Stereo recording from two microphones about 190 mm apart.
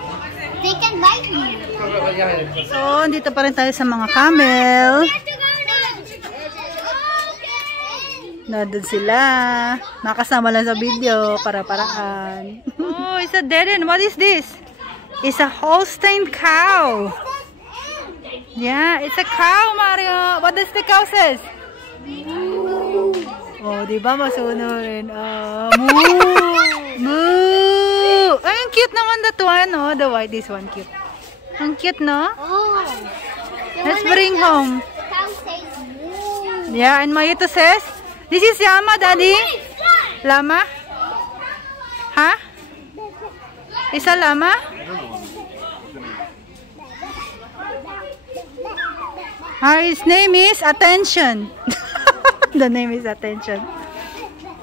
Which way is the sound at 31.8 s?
Centre (ahead or behind).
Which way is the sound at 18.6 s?
10° right (ahead or behind).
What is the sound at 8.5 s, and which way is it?
Speech, 20° right (ahead or behind).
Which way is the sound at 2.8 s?
5° right (ahead or behind).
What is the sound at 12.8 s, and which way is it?
Speech, 5° right (ahead or behind).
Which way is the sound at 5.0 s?
45° right (ahead or behind).